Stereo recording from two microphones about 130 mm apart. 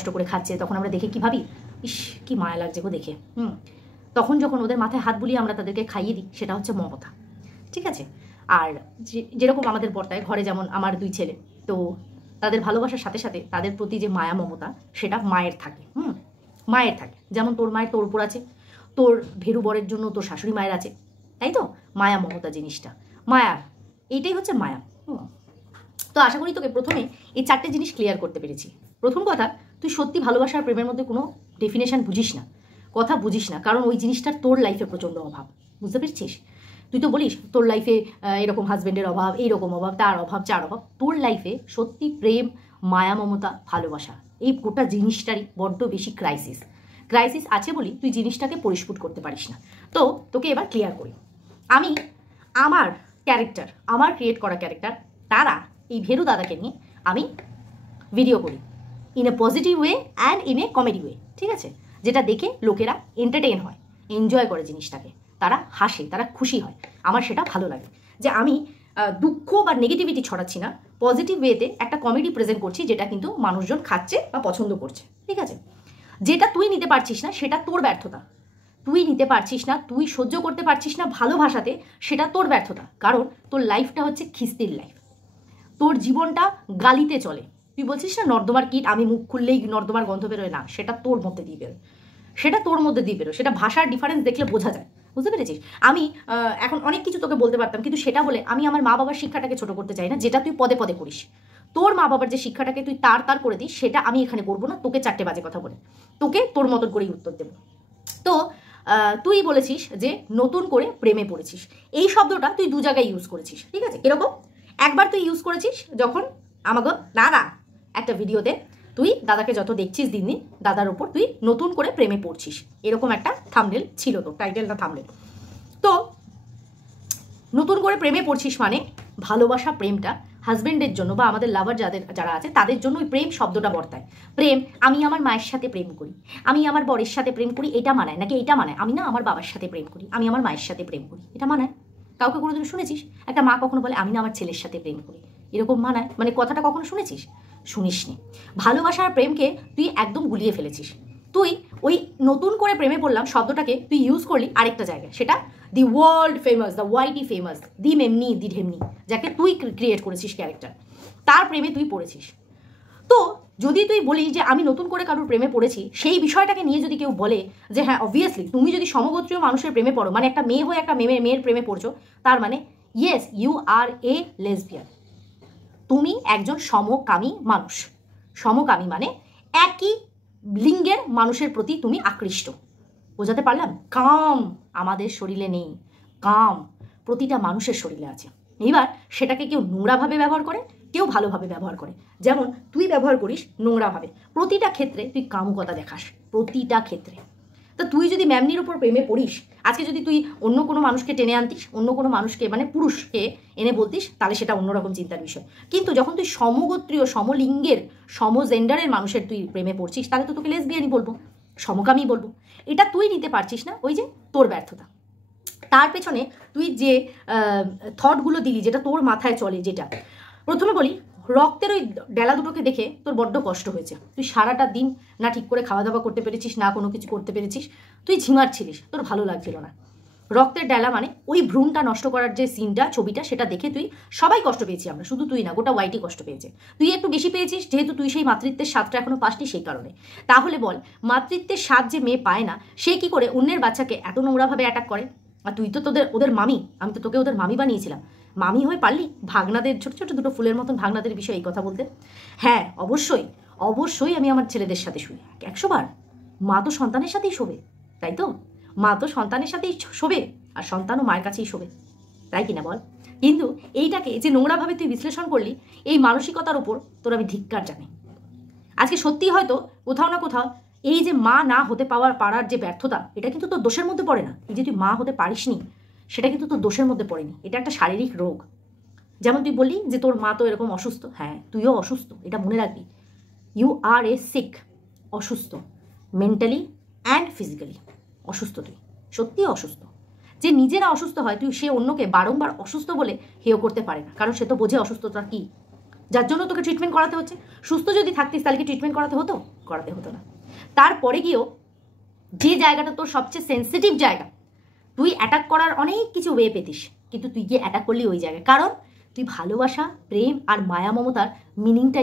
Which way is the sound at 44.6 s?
10° right (ahead or behind).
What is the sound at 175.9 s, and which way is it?
Speech, centre (ahead or behind).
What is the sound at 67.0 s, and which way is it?
A woman's voice, 5° right (ahead or behind).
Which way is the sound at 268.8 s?
5° right (ahead or behind).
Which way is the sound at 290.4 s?
5° right (ahead or behind).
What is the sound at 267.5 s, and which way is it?
A woman's voice, centre (ahead or behind).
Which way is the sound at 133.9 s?
Centre (ahead or behind).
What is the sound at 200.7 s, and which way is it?
A woman's voice, 5° right (ahead or behind).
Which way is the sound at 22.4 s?
5° right (ahead or behind).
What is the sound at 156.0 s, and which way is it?
A woman's voice, centre (ahead or behind).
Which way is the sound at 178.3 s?
Centre (ahead or behind).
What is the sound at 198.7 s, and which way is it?
Speech, 20° right (ahead or behind).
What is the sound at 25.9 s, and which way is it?
A woman's voice, centre (ahead or behind).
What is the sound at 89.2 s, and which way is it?
A woman's voice, 5° right (ahead or behind).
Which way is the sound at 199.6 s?
Centre (ahead or behind).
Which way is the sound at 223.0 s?
Centre (ahead or behind).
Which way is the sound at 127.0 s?
Centre (ahead or behind).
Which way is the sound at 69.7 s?
Centre (ahead or behind).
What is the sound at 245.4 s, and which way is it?
Speech, centre (ahead or behind).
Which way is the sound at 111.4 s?
Centre (ahead or behind).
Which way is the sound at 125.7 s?
Centre (ahead or behind).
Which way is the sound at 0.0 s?
5° right (ahead or behind).